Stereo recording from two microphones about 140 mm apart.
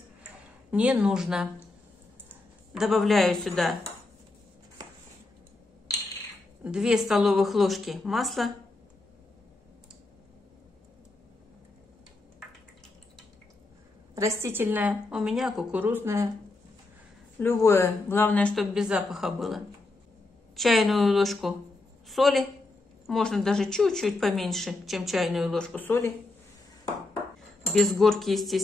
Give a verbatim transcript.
не нужно. Добавляю сюда две столовых ложки масла. Растительное, у меня кукурузное. Любое, главное, чтобы без запаха было. Чайную ложку соли. Можно даже чуть-чуть поменьше, чем чайную ложку соли. Без горки, естественно.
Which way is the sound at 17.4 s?
20° left (ahead or behind).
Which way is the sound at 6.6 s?
5° right (ahead or behind).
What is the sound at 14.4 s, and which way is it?
Speech, 15° right (ahead or behind).